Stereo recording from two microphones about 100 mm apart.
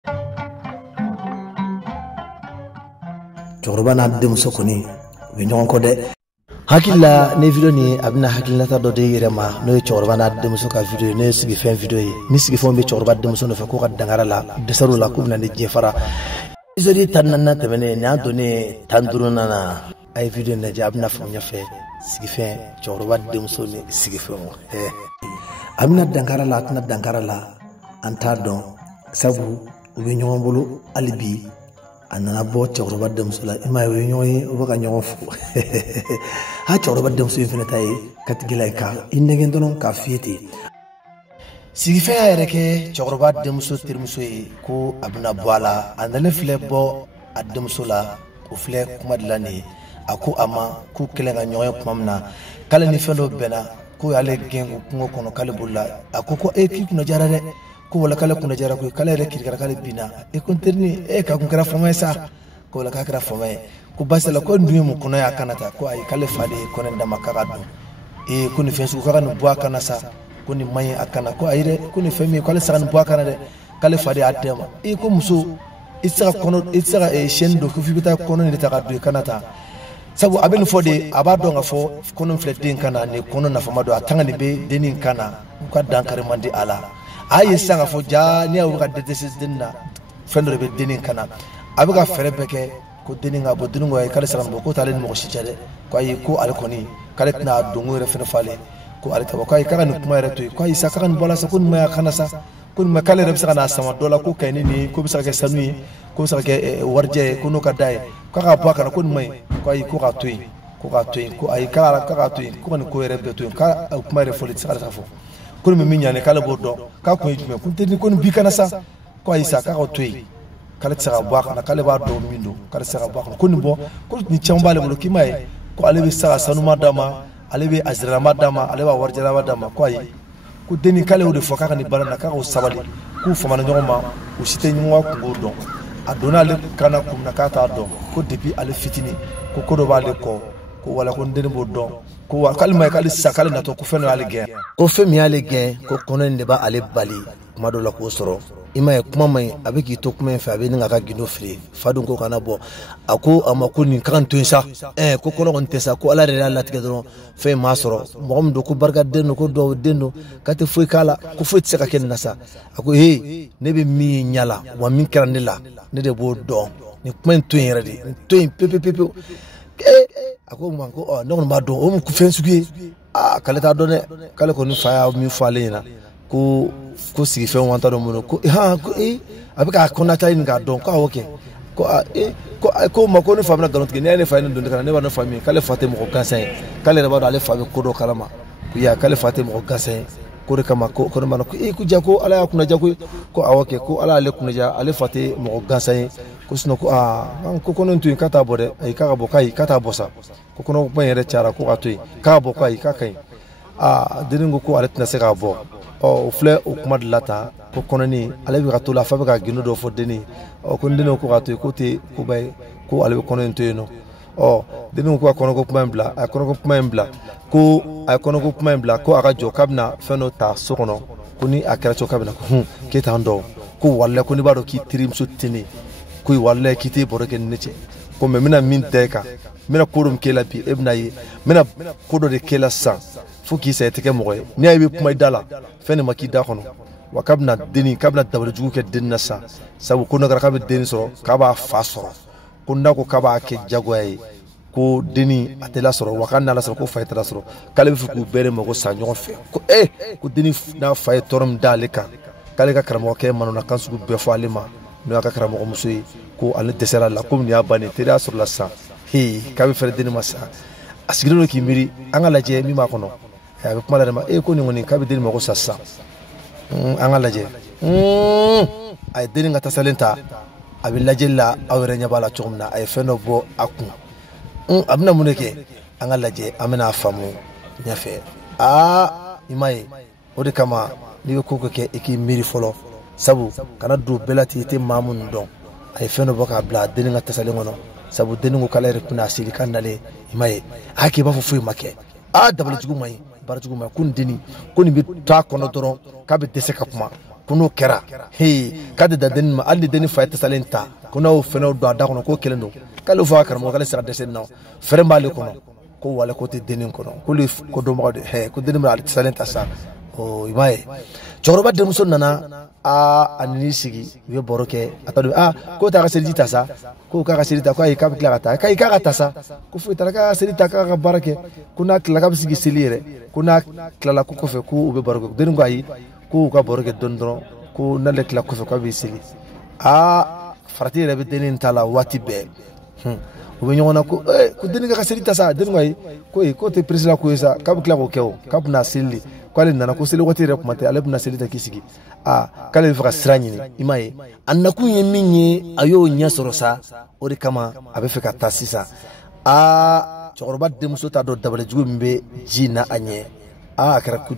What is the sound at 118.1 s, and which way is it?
A man's voice, centre (ahead or behind).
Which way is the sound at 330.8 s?
10° left (ahead or behind).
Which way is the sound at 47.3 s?
Centre (ahead or behind).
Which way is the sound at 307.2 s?
10° left (ahead or behind).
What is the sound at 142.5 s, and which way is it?
Speech, centre (ahead or behind).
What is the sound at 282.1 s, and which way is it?
Speech, 20° left (ahead or behind).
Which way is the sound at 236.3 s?
5° left (ahead or behind).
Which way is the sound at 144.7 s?
15° left (ahead or behind).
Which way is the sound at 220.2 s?
20° left (ahead or behind).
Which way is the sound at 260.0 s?
5° left (ahead or behind).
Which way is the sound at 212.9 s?
5° left (ahead or behind).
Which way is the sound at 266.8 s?
5° left (ahead or behind).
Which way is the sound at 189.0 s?
5° left (ahead or behind).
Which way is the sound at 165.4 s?
5° left (ahead or behind).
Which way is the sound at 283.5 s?
25° left (ahead or behind).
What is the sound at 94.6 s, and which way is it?
A man's voice, centre (ahead or behind).